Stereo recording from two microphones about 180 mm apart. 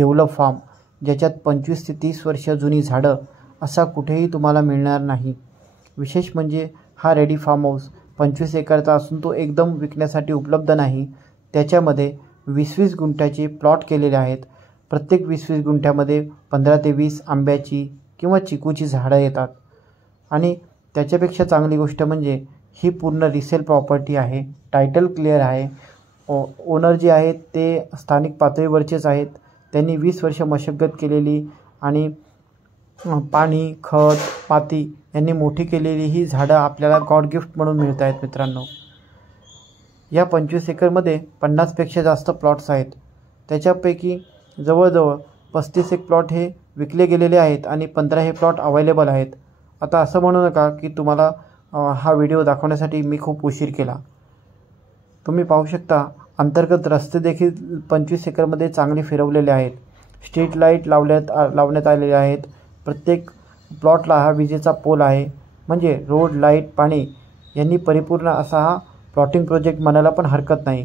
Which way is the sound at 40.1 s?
10° right (ahead or behind).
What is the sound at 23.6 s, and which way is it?
Speech, 15° right (ahead or behind).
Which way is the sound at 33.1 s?
10° right (ahead or behind).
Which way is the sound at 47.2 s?
15° right (ahead or behind).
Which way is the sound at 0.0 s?
15° right (ahead or behind).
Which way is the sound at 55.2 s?
10° right (ahead or behind).